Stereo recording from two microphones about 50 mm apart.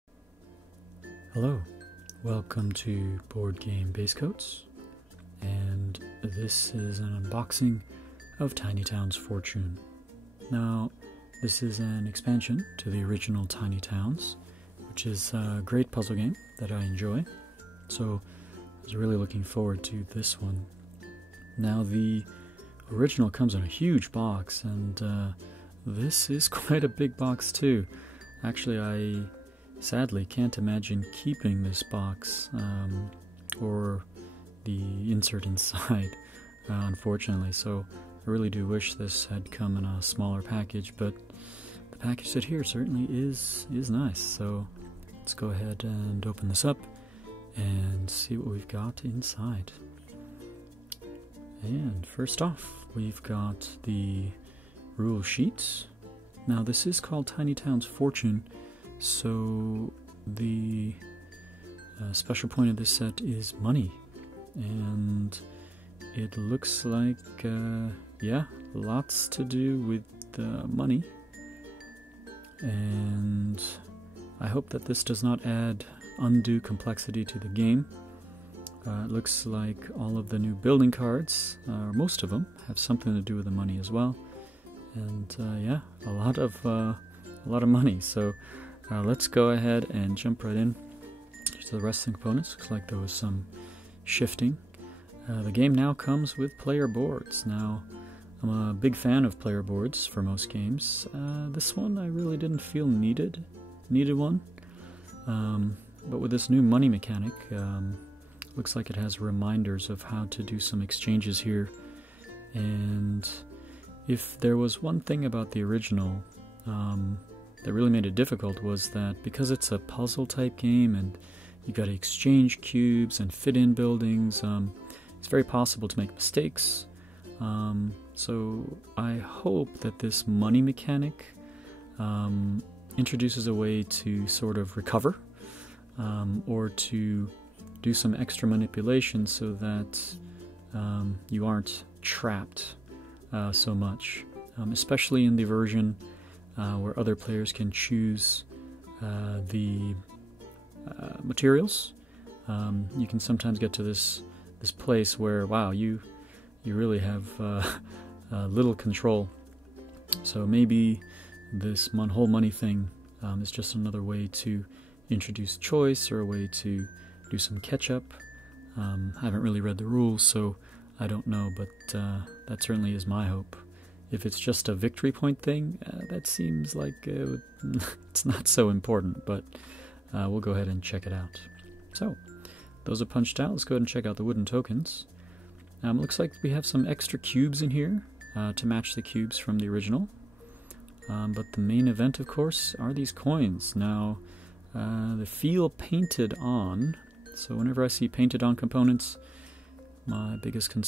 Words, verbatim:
Hello, welcome to Board Game Base Coats, and this is an unboxing of Tiny Towns Fortune. Now, this is an expansion to the original Tiny Towns, which is a great puzzle game that I enjoy, so I was really looking forward to this one. Now, the original comes in a huge box, and uh, this is quite a big box too. Actually, I sadly can't imagine keeping this box um, or the insert inside, uh, unfortunately, so I really do wish this had come in a smaller package, but the package set here certainly is is nice. So let's go ahead and open this up and see what we've got inside. And first off, we've got the rule sheet. Now, this is called Tiny Towns Fortune, so the uh, special point of this set is money, and it looks like, uh, yeah, lots to do with uh, money, and I hope that this does not add undue complexity to the game. Uh, it looks like all of the new building cards, uh, or most of them, have something to do with the money as well, and uh, yeah, a lot of uh, a lot of money. So uh, let's go ahead and jump right in to the rest of the components. Looks like there was some shifting. Uh, the game now comes with player boards. Now, I'm a big fan of player boards for most games. Uh, this one I really didn't feel needed needed one, um, but with this new money mechanic, um, looks like it has reminders of how to do some exchanges here. And if there was one thing about the original um, that really made it difficult, was that because it's a puzzle type game and you got to exchange cubes and fit in buildings, um, it's very possible to make mistakes. Um, so I hope that this money mechanic um, introduces a way to sort of recover um, or to do some extra manipulation so that um, you aren't trapped uh, so much, um, especially in the version uh, where other players can choose uh, the uh, materials. Um, you can sometimes get to this this place where, wow, you you really have uh, uh, little control. So maybe this mon whole money thing um, is just another way to introduce choice, or a way to do some catch-up. Um, I haven't really read the rules, so I don't know, but uh, that certainly is my hope. If it's just a victory point thing, uh, that seems like uh, it's not so important, but uh, we'll go ahead and check it out. So, those are punched out. Let's go ahead and check out the wooden tokens. Um, looks like we have some extra cubes in here uh, to match the cubes from the original. Um, but the main event, of course, are these coins. Now, uh, they feel painted on, so whenever I see painted on components, my biggest concern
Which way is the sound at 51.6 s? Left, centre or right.
Right.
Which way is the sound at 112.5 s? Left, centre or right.
Right.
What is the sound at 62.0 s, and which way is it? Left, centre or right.
Speech, right.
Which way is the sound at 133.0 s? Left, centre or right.
Right.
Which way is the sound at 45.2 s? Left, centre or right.
Right.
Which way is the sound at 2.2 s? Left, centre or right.
Right.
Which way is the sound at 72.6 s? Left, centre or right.
Right.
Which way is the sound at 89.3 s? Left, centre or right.
Right.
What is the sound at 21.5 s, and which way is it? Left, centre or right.
Speech, right.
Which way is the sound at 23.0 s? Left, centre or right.
Right.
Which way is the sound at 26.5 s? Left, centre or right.
Right.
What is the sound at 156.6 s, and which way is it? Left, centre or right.
Speech, right.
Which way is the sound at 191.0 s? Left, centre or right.
Right.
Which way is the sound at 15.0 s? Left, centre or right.
Right.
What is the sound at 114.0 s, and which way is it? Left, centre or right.
Speech, right.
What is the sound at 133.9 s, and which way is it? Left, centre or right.
Speech, right.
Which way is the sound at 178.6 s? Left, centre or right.
Right.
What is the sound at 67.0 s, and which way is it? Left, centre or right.
Speech, right.